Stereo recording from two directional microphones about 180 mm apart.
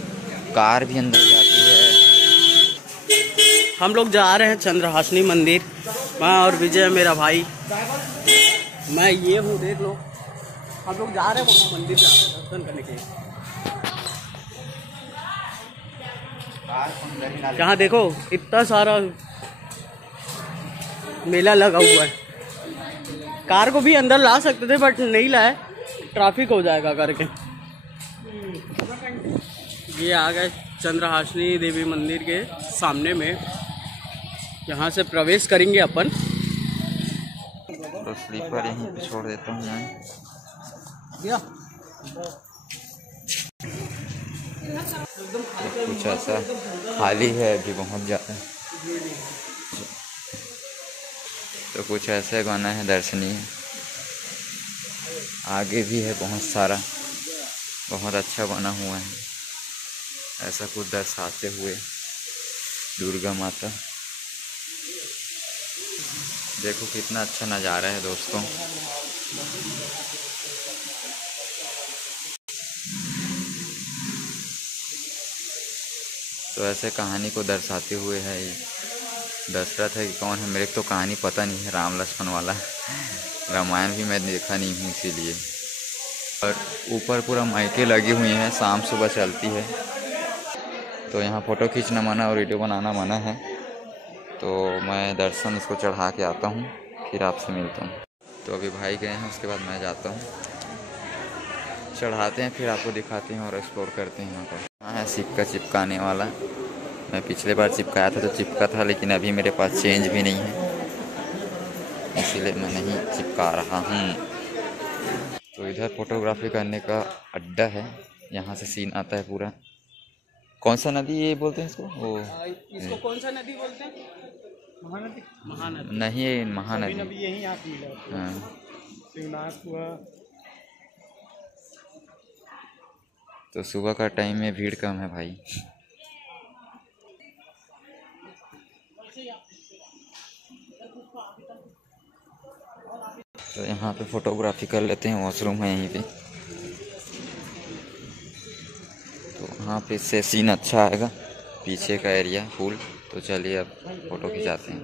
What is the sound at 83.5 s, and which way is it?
Speech, 5° left (ahead or behind).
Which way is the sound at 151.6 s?
15° right (ahead or behind).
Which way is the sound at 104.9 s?
10° left (ahead or behind).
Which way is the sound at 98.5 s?
Centre (ahead or behind).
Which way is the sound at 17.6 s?
10° right (ahead or behind).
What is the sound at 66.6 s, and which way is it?
Speech, 15° left (ahead or behind).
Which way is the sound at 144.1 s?
10° right (ahead or behind).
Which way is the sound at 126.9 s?
30° left (ahead or behind).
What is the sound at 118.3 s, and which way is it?
A man's voice, 10° right (ahead or behind).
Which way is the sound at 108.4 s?
15° right (ahead or behind).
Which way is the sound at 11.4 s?
60° right (ahead or behind).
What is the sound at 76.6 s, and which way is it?
Speech, 5° left (ahead or behind).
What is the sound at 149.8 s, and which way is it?
Speech, 15° right (ahead or behind).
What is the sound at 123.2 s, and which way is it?
Speech, 30° left (ahead or behind).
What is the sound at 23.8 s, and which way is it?
Speech, 20° right (ahead or behind).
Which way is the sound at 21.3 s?
10° right (ahead or behind).